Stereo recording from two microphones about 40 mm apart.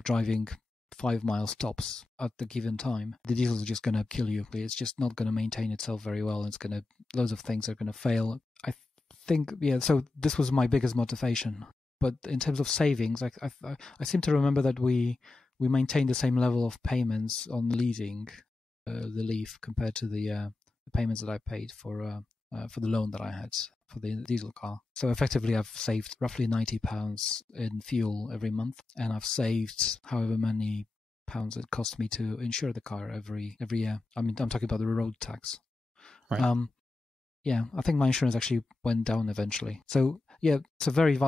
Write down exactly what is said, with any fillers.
driving five miles tops at the given time, the diesel is just going to kill you. It's just not going to maintain itself very well. It's going to, loads of things are going to fail. I think, yeah, so this was my biggest motivation. But in terms of savings, I, I, I seem to remember that we we maintained the same level of payments on leasing uh, the Leaf compared to the, uh, the payments that I paid for uh, uh, for the loan that I had for the diesel car. So effectively, I've saved roughly ninety pounds in fuel every month, and I've saved however many pounds it cost me to insure the car every every year. I mean, I'm talking about the road tax. Right. Um, yeah, I think my insurance actually went down eventually. So yeah, it's a very valuable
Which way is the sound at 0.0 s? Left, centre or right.
Centre.